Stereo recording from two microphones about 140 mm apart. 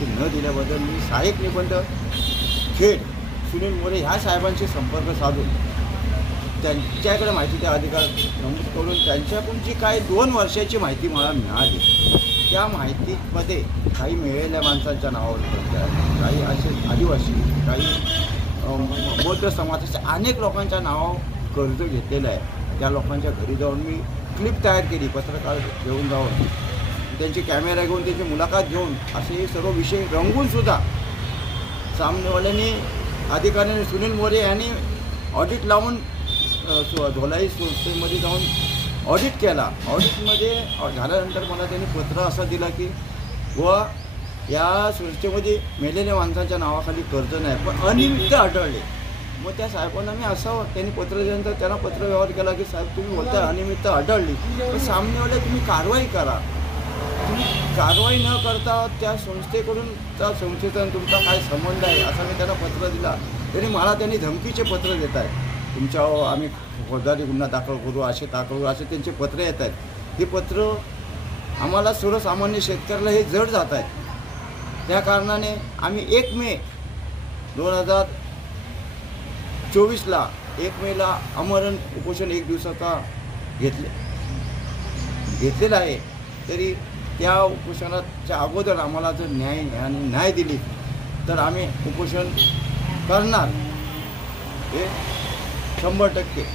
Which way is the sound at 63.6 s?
35° left (ahead or behind).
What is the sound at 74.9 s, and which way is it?
Speech, 35° left (ahead or behind).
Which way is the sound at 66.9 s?
30° left (ahead or behind).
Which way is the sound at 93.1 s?
35° left (ahead or behind).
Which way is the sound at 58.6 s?
30° left (ahead or behind).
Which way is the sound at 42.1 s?
35° left (ahead or behind).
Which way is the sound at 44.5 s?
30° left (ahead or behind).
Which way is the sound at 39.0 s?
35° left (ahead or behind).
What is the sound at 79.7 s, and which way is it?
Speech, 35° left (ahead or behind).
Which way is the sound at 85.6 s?
30° left (ahead or behind).